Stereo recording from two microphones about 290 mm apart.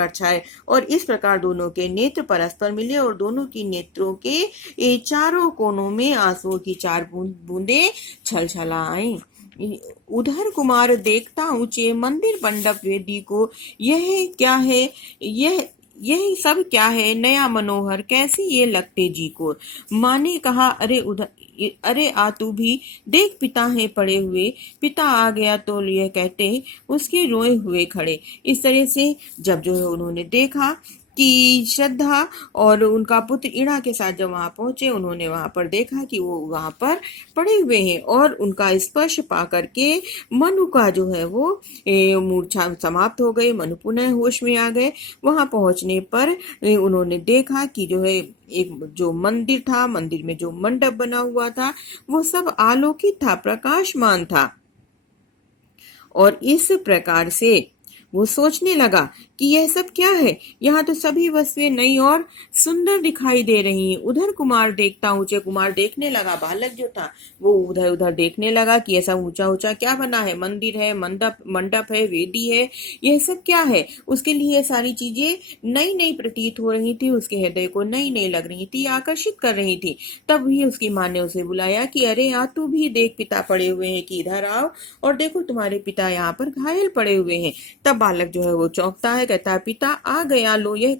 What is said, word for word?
छाए और इस प्रकार दोनों के नेत्र परस्पर मिले और दोनों की नेत्रों के चारों कोनों में आंसुओं की चार बूंदे छलछला आई। उधर कुमार देखता ऊंचे मंदिर मंडप वेदी को, यह क्या है, यह यही सब क्या है, नया मनोहर कैसी ये लगते जी को। माँ ने कहा, अरे उधर अरे आ तू भी देख, पिता है पड़े हुए। पिता आ गया तो यह कहते उसके रोए हुए खड़े। इस तरह से जब जो है उन्होंने देखा कि श्रद्धा और उनका पुत्र इणा के साथ जब वहां पहुंचे, उन्होंने वहां पर देखा कि वो वहां पर पड़े हुए हैं और उनका स्पर्श पा करके मनु का जो है वो मूर्छा समाप्त हो गई। मनु पुनः होश में आ गए। वहां पहुंचने पर उन्होंने देखा कि जो है एक जो मंदिर था, मंदिर में जो मंडप बना हुआ था वो सब आलोकित था, प्रकाशमान था। और इस प्रकार से वो सोचने लगा कि यह सब क्या है, यहाँ तो सभी वस्तुएं नई और सुंदर दिखाई दे रही हैं। उधर कुमार देखता ऊंचे, कुमार देखने लगा, बालक जो था वो उधर उधर देखने लगा कि ऐसा ऊंचा ऊंचा क्या बना है, मंदिर है, मंडप मंडप है, वेदी है, यह सब क्या है। उसके लिए सारी चीजें नई नई प्रतीत हो रही थी, उसके हृदय को नई नई लग रही थी, आकर्षित कर रही थी। तब भी उसकी माँ ने उसे बुलाया कि अरे आ तू भी देख, पिता पड़े हुए हैं, कि इधर आओ और देखो तुम्हारे पिता यहाँ पर घायल पड़े हुए हैं। तब बालक जो है वो चौंकता है, कहता है पिता आ गया, लो यह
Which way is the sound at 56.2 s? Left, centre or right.
Centre.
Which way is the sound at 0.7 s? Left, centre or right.
Left.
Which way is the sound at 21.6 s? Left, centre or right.
Centre.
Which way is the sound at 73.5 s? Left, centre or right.
Centre.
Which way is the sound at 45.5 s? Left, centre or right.
Centre.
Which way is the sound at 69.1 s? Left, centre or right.
Centre.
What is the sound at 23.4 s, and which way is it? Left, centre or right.
Speech, centre.